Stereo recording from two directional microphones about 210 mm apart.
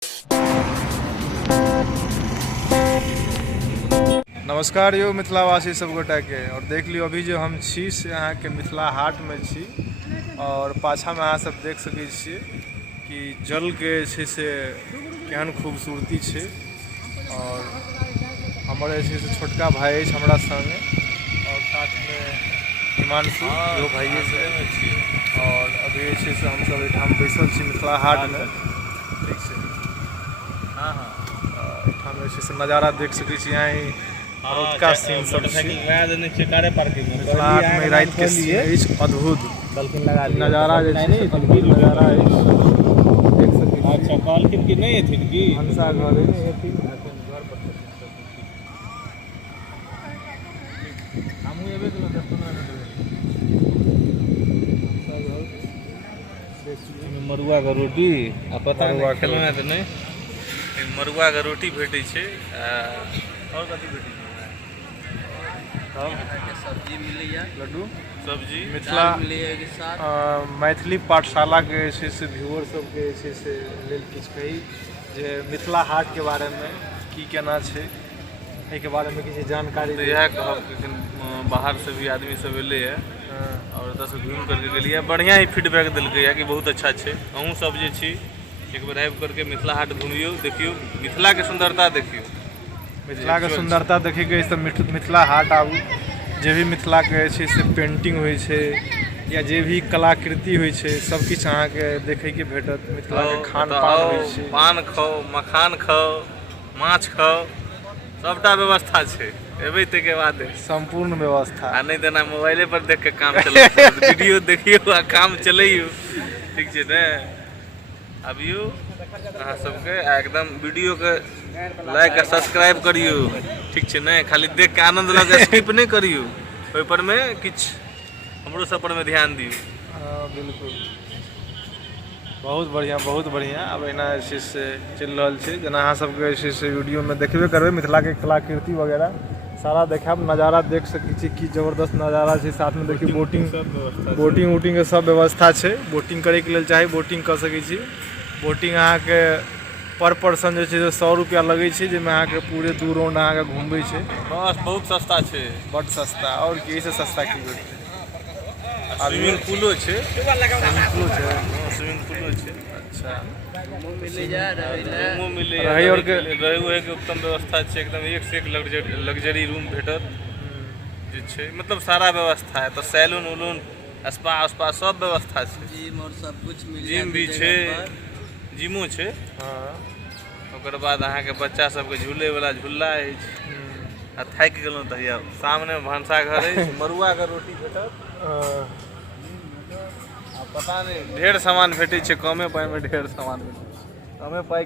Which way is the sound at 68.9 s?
5° right (ahead or behind).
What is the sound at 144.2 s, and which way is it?
Speech, 10° right (ahead or behind).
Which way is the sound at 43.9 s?
35° right (ahead or behind).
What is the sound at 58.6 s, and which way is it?
Speech, 40° left (ahead or behind).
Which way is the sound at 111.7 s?
10° left (ahead or behind).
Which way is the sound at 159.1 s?
25° left (ahead or behind).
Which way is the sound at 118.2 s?
10° left (ahead or behind).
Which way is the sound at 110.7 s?
10° right (ahead or behind).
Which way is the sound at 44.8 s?
35° right (ahead or behind).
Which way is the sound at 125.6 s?
15° left (ahead or behind).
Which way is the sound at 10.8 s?
Centre (ahead or behind).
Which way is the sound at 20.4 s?
50° left (ahead or behind).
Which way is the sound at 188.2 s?
35° right (ahead or behind).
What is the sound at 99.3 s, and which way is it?
Speech, centre (ahead or behind).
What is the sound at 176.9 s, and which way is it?
Speech, 10° left (ahead or behind).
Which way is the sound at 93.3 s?
10° right (ahead or behind).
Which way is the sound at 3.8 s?
Centre (ahead or behind).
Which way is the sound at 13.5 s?
5° left (ahead or behind).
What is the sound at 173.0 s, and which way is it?
Speech, 10° left (ahead or behind).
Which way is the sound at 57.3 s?
45° right (ahead or behind).